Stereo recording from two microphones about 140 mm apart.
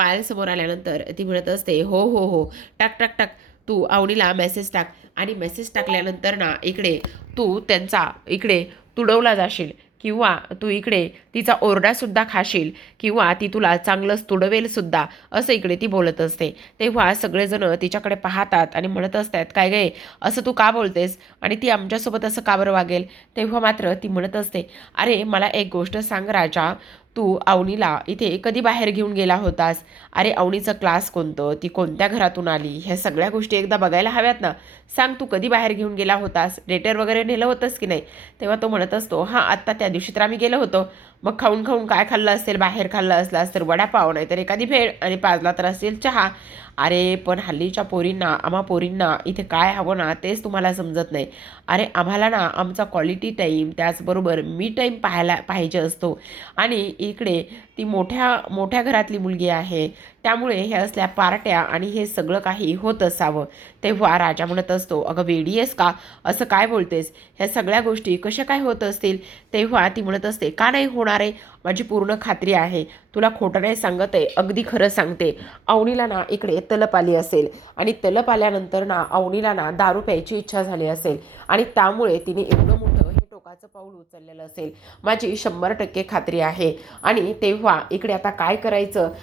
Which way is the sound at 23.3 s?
15° left (ahead or behind).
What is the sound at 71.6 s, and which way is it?
A woman's voice, 15° right (ahead or behind).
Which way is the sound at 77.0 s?
35° left (ahead or behind).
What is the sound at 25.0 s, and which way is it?
A woman's voice, 10° right (ahead or behind).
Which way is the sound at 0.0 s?
75° right (ahead or behind).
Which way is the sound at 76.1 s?
30° left (ahead or behind).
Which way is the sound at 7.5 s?
5° right (ahead or behind).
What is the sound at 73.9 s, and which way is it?
A woman's voice, 5° left (ahead or behind).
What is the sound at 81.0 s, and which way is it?
A woman's voice, 10° left (ahead or behind).